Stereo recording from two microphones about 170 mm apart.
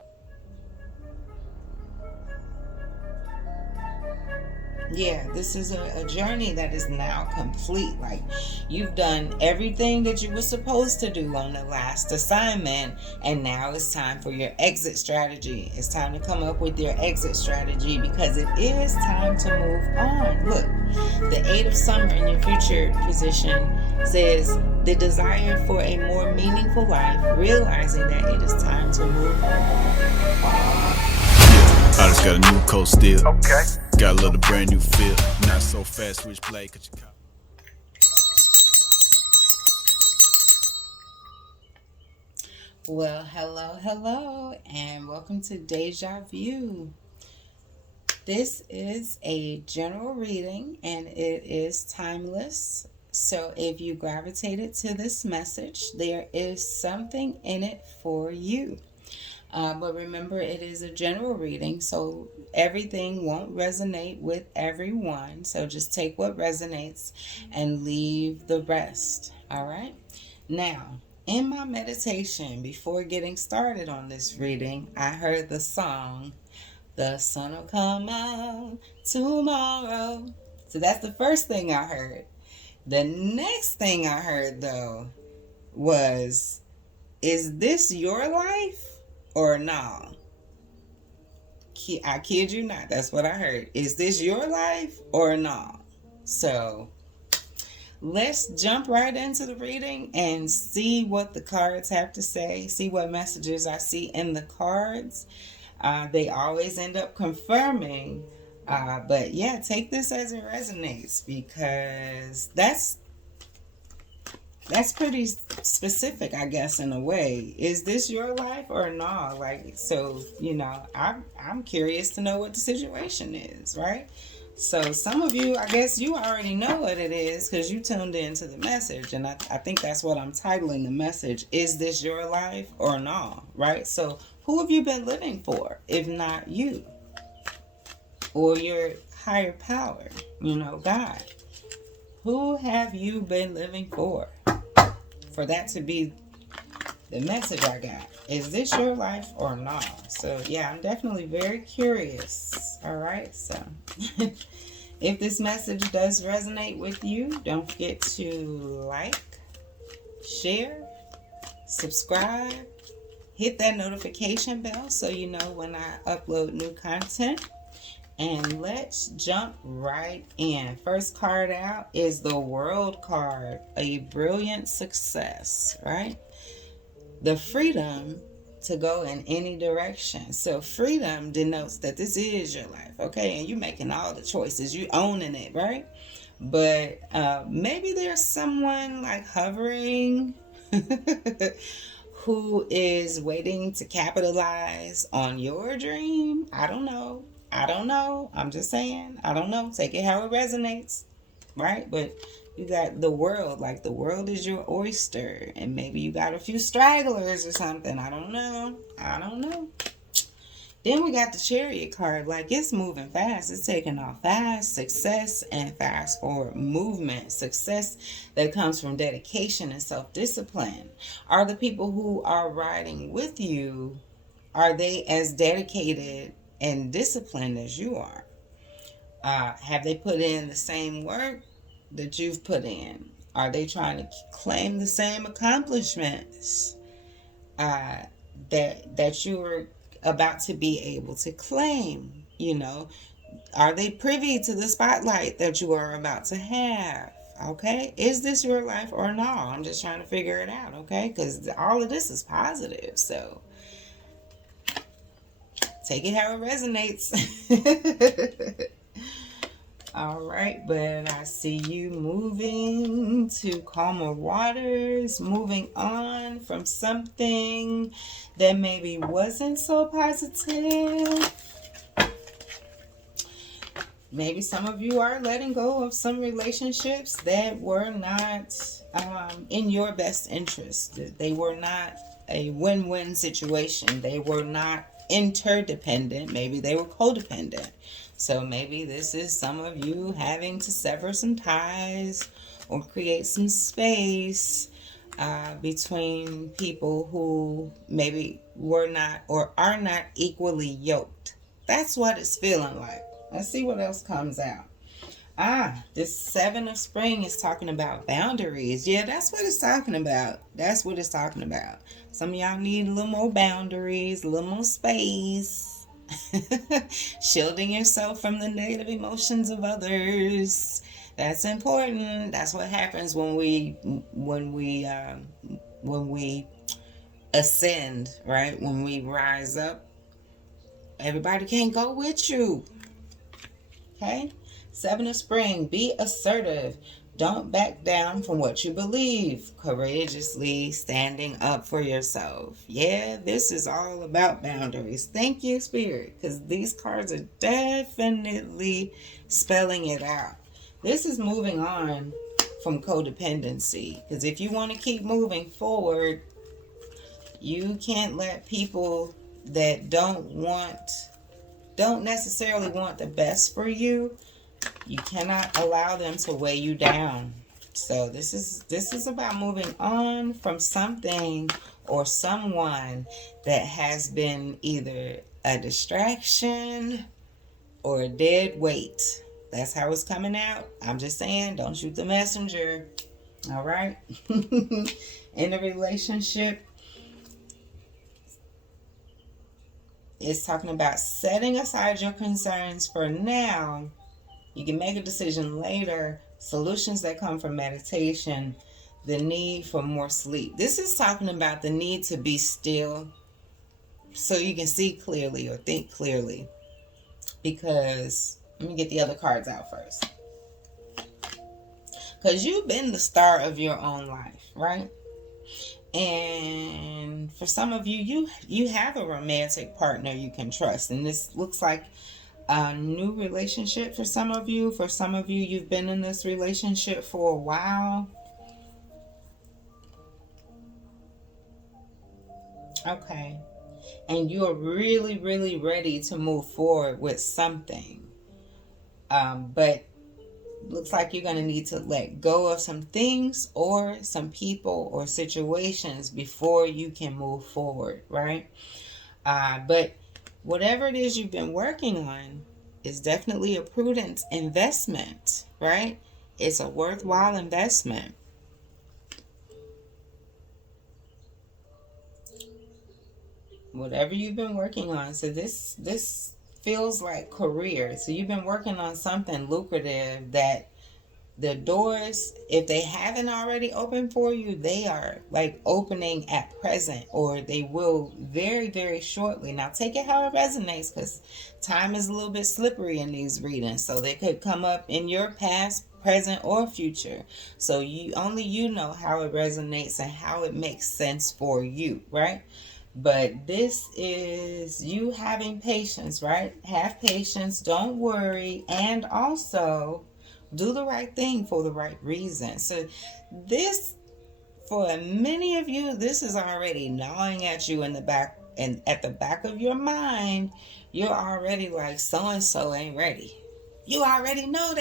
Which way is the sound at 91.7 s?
35° right (ahead or behind).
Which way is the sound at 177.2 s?
40° right (ahead or behind).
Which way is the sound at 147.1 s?
35° right (ahead or behind).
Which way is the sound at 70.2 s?
30° right (ahead or behind).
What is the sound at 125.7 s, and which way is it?
Speech, 35° right (ahead or behind).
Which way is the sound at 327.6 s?
45° right (ahead or behind).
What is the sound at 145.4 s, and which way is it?
Speech, 40° right (ahead or behind).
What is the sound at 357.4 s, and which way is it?
Speech, 35° right (ahead or behind).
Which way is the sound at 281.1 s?
35° right (ahead or behind).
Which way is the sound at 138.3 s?
35° right (ahead or behind).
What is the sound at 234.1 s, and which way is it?
Speech, 40° right (ahead or behind).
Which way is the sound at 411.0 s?
10° right (ahead or behind).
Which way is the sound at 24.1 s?
45° right (ahead or behind).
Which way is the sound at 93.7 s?
45° right (ahead or behind).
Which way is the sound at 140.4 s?
35° right (ahead or behind).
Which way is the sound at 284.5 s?
35° right (ahead or behind).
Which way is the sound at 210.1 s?
35° right (ahead or behind).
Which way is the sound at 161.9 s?
40° right (ahead or behind).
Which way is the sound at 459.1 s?
5° right (ahead or behind).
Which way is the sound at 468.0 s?
30° right (ahead or behind).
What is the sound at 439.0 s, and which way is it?
Speech, 30° right (ahead or behind).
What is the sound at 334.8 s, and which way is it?
Speech, 35° right (ahead or behind).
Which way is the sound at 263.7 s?
30° right (ahead or behind).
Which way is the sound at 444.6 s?
35° right (ahead or behind).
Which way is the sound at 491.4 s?
40° right (ahead or behind).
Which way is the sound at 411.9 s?
35° right (ahead or behind).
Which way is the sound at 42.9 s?
40° right (ahead or behind).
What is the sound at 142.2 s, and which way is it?
Speech, 35° right (ahead or behind).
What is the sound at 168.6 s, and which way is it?
A woman's voice, 35° right (ahead or behind).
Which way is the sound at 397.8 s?
35° right (ahead or behind).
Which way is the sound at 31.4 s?
Centre (ahead or behind).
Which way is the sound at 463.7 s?
30° right (ahead or behind).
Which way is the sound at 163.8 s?
40° right (ahead or behind).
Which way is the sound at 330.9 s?
45° right (ahead or behind).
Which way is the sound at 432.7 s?
30° right (ahead or behind).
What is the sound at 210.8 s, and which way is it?
Speech, 35° right (ahead or behind).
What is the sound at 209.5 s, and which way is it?
Speech, 10° right (ahead or behind).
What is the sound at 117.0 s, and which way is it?
Speech, 45° right (ahead or behind).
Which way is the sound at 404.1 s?
40° right (ahead or behind).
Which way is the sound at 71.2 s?
30° right (ahead or behind).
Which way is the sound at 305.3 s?
30° right (ahead or behind).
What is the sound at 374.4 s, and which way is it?
Speech, 40° right (ahead or behind).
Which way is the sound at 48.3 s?
35° right (ahead or behind).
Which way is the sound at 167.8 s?
35° right (ahead or behind).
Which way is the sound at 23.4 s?
45° right (ahead or behind).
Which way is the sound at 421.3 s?
30° right (ahead or behind).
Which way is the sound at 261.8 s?
30° right (ahead or behind).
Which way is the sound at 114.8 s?
40° right (ahead or behind).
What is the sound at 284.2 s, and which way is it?
Speech, 20° right (ahead or behind).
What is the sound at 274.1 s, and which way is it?
Speech, 35° right (ahead or behind).